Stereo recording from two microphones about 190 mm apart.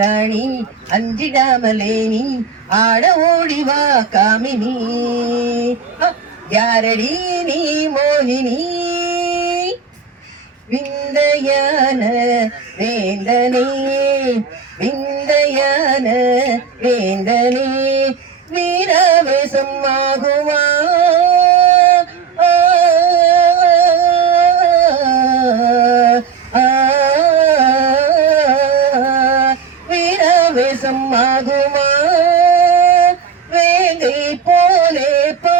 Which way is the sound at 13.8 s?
30° right (ahead or behind).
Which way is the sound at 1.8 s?
15° right (ahead or behind).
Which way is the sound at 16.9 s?
30° right (ahead or behind).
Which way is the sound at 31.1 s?
35° right (ahead or behind).